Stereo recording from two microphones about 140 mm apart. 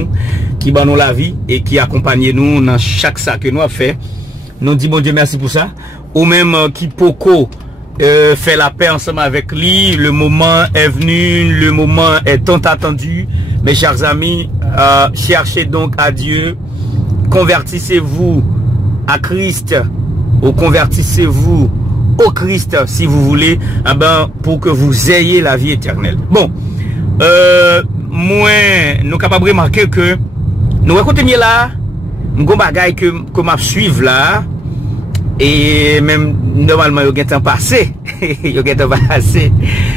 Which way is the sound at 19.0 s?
25° right (ahead or behind).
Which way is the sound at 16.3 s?
40° right (ahead or behind).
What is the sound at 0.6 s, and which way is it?
A man's voice, 30° right (ahead or behind).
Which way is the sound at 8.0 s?
25° right (ahead or behind).